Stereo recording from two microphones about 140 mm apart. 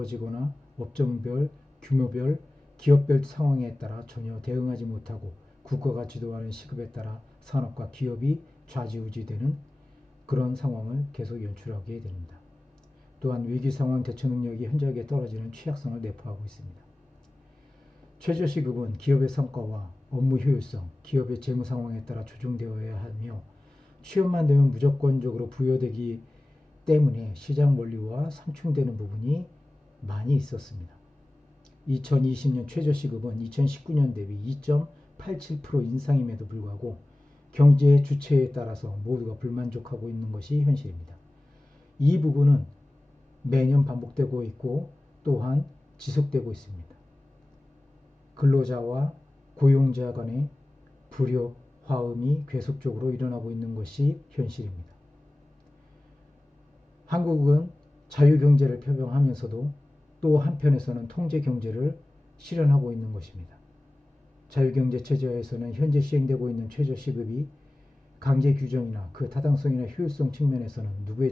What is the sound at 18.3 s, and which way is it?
Speech, 5° left (ahead or behind).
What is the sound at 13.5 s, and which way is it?
Speech, 5° left (ahead or behind).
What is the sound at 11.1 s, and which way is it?
Speech, 5° left (ahead or behind).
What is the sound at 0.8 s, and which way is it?
Speech, 25° right (ahead or behind).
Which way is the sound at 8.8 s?
5° left (ahead or behind).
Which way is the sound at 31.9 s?
5° left (ahead or behind).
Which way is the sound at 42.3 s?
15° right (ahead or behind).